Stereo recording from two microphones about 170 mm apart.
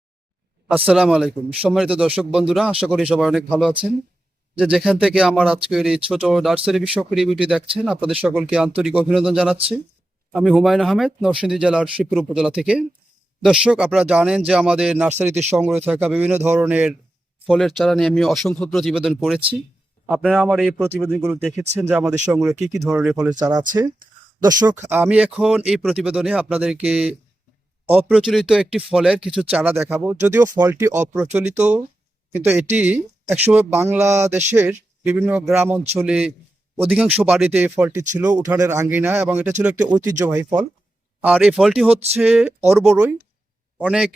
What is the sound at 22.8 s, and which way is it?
Speech, 5° right (ahead or behind).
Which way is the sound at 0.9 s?
5° right (ahead or behind).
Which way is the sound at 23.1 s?
20° right (ahead or behind).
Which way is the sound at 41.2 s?
10° right (ahead or behind).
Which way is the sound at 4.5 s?
5° right (ahead or behind).